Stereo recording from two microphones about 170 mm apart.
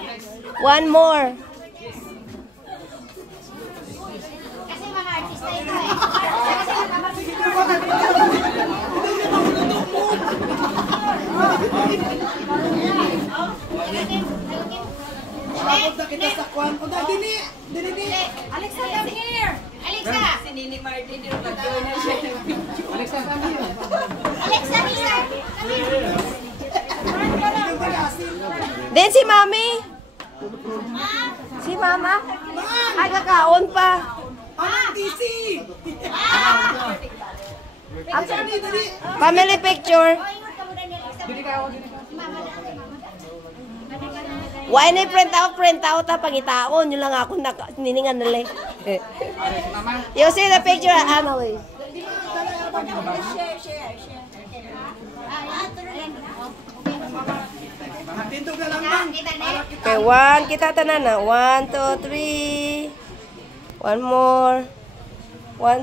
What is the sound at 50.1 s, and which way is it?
Speech, centre (ahead or behind).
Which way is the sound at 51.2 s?
15° right (ahead or behind).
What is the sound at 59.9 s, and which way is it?
Speech, centre (ahead or behind).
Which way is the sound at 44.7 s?
Centre (ahead or behind).